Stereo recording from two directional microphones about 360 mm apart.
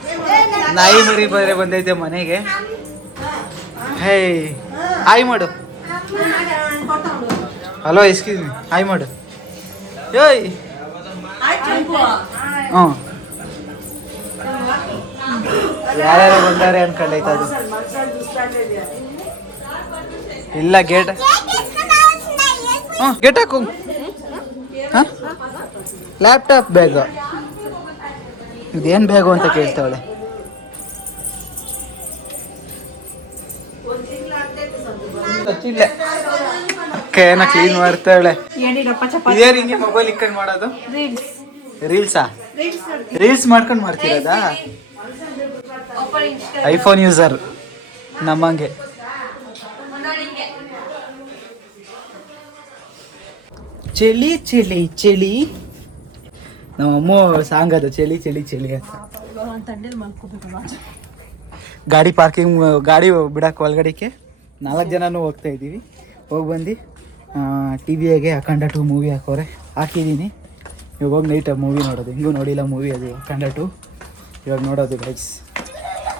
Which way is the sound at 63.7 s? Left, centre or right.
Right.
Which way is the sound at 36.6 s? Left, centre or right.
Centre.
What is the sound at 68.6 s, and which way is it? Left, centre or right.
Speech, centre.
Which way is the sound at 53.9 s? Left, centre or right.
Centre.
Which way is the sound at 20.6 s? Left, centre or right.
Centre.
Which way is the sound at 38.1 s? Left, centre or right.
Centre.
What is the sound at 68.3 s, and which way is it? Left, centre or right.
Speech, right.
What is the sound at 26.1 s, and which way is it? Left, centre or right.
Speech, centre.